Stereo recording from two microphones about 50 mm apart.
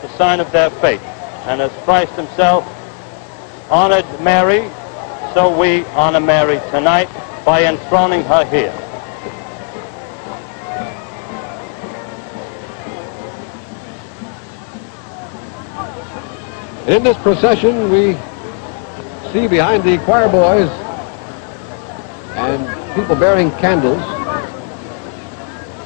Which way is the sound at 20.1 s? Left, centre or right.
Left.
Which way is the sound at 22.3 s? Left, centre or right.
Centre.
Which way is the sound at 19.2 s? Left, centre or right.
Centre.